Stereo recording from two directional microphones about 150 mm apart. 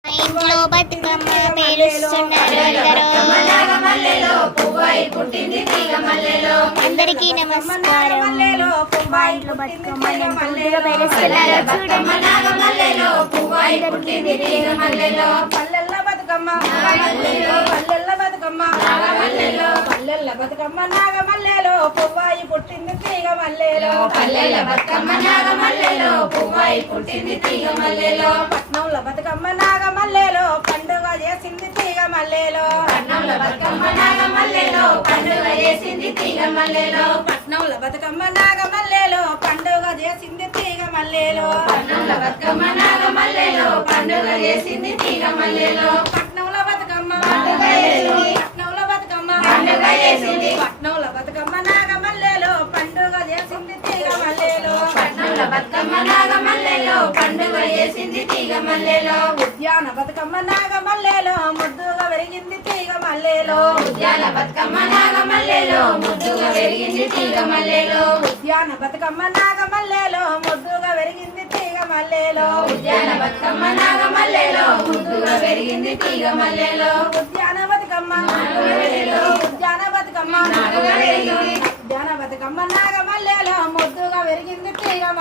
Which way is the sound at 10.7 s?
10° left (ahead or behind).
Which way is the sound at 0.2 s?
30° left (ahead or behind).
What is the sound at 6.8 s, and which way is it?
Child singing, 40° left (ahead or behind).